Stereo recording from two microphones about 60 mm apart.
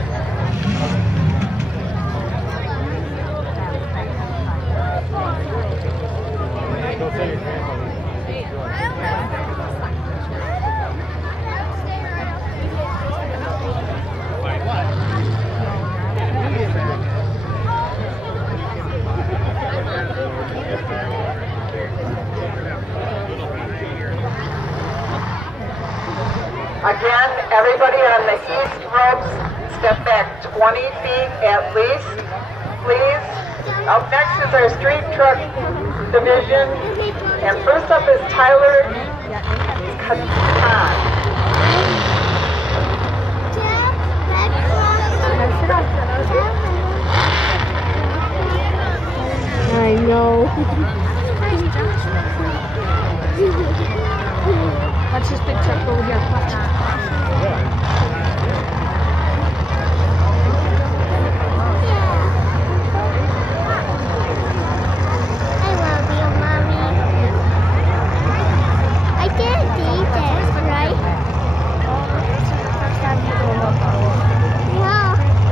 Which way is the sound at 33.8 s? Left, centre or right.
Right.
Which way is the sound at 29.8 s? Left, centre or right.
Right.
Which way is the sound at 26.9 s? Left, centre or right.
Right.